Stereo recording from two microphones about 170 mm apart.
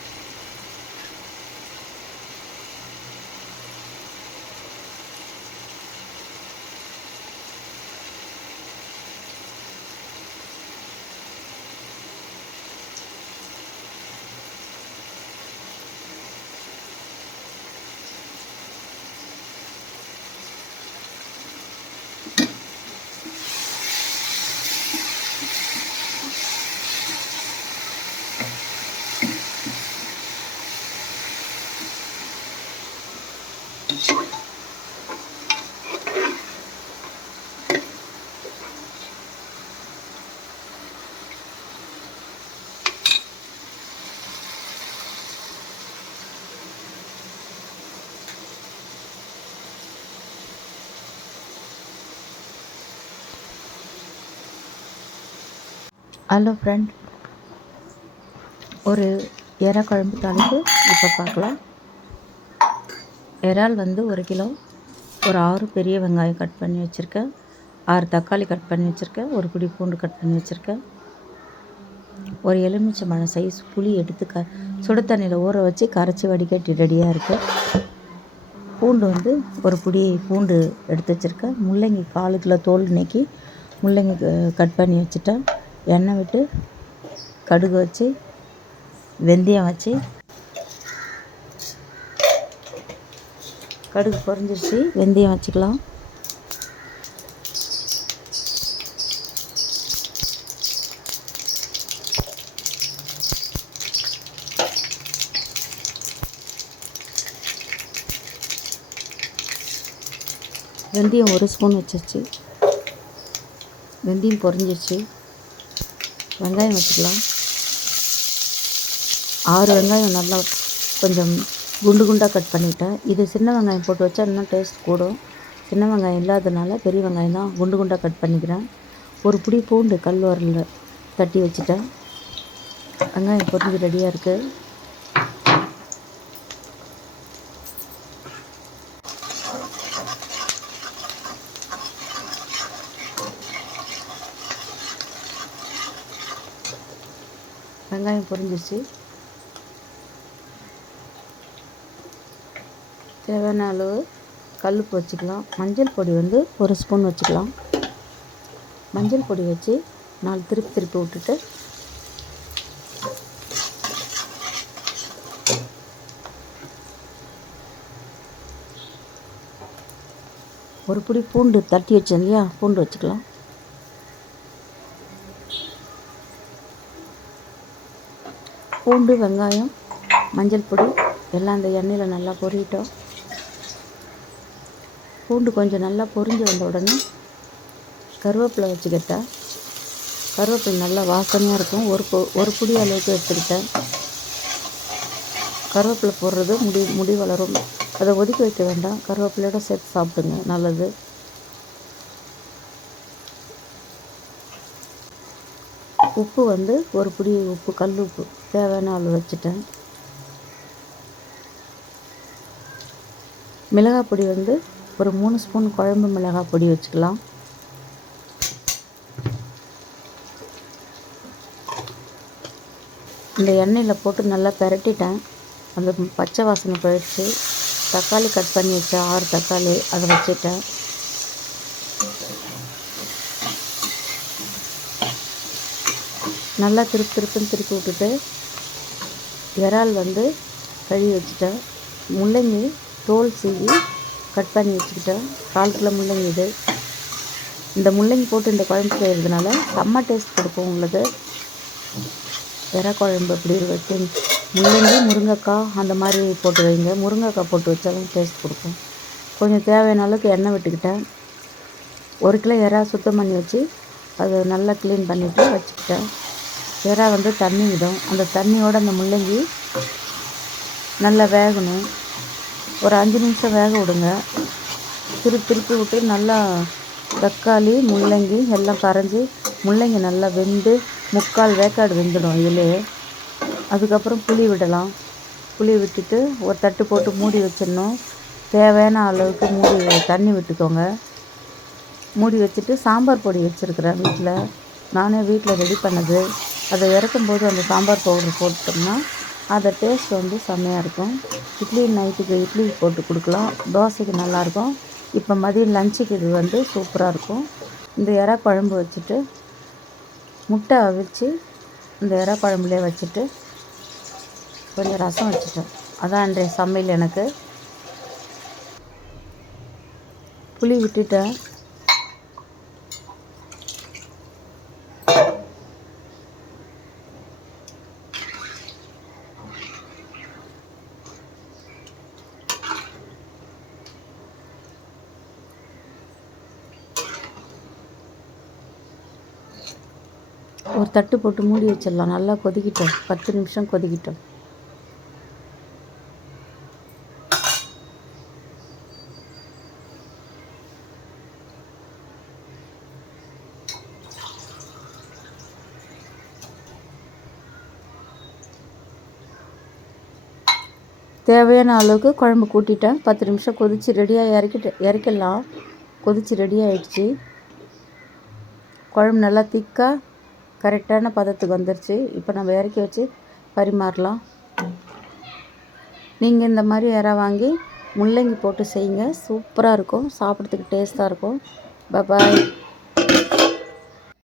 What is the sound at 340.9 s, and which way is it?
Speech, 20° left (ahead or behind).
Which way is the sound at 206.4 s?
20° left (ahead or behind).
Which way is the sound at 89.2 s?
15° left (ahead or behind).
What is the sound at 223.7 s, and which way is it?
Speech, 20° left (ahead or behind).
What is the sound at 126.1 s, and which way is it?
Speech, 25° left (ahead or behind).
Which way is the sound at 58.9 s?
10° left (ahead or behind).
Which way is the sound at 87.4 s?
20° left (ahead or behind).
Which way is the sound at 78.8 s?
15° left (ahead or behind).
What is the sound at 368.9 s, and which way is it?
A woman's voice, 15° left (ahead or behind).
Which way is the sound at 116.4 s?
25° left (ahead or behind).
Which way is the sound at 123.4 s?
25° left (ahead or behind).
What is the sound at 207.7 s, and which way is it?
Speech, 15° left (ahead or behind).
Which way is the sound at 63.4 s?
10° left (ahead or behind).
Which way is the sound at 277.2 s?
15° left (ahead or behind).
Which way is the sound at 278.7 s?
15° left (ahead or behind).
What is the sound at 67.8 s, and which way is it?
Speech, 10° left (ahead or behind).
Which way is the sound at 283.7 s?
10° left (ahead or behind).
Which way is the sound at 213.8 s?
25° left (ahead or behind).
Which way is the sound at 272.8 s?
10° left (ahead or behind).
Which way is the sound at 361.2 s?
20° left (ahead or behind).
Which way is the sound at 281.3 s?
15° left (ahead or behind).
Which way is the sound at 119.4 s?
15° left (ahead or behind).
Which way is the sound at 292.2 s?
15° left (ahead or behind).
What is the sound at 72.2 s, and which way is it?
Speech, 5° left (ahead or behind).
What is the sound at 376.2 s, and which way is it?
A woman's voice, 20° left (ahead or behind).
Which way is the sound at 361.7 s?
20° left (ahead or behind).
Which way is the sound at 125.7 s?
15° left (ahead or behind).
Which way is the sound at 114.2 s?
25° left (ahead or behind).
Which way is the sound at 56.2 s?
15° left (ahead or behind).